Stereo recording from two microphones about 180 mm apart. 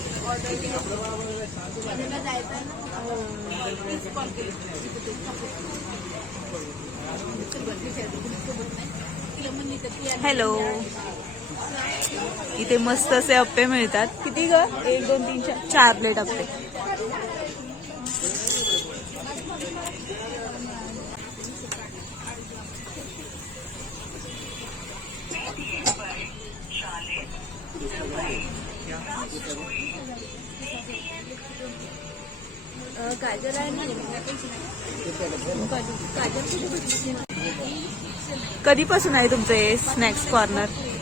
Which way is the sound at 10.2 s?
5° right (ahead or behind).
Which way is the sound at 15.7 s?
15° right (ahead or behind).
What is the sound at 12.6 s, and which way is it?
Speech, centre (ahead or behind).